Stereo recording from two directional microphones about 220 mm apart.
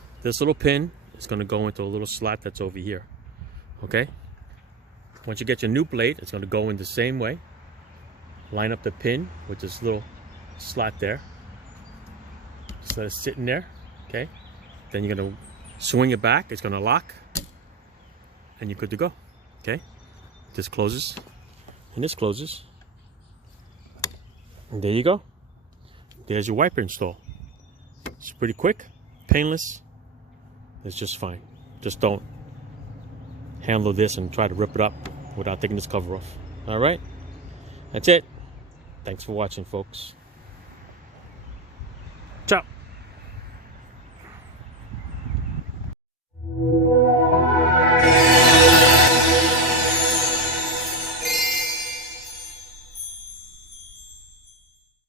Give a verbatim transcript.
This little pin is going to go into a little slot that's over here. Okay? Once you get your new blade, it's going to go in the same way. Line up the pin with this little slot there. Just let it sit in there. Okay? Then you're going to swing it back. It's going to lock. And you're good to go. Okay? This closes. And this closes. And there you go. There's your wiper install. It's pretty quick, painless. It's just fine. Just don't handle this and try to rip it up without taking this cover off. All right? That's it. Thanks for watching, folks. Ciao.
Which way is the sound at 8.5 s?
45° right (ahead or behind).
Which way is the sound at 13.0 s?
40° right (ahead or behind).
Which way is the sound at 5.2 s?
45° right (ahead or behind).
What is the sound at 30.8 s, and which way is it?
Speech, 30° right (ahead or behind).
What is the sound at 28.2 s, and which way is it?
Speech, 35° right (ahead or behind).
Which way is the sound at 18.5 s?
50° right (ahead or behind).